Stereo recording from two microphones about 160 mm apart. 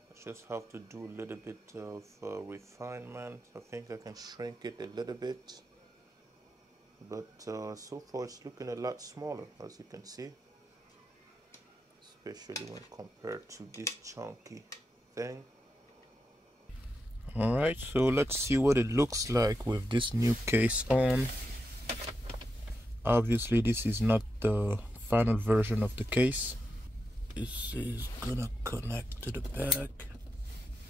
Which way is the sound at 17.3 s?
10° right (ahead or behind).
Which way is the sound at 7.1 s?
20° right (ahead or behind).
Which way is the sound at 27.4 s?
10° right (ahead or behind).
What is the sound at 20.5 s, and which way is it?
Speech, 10° right (ahead or behind).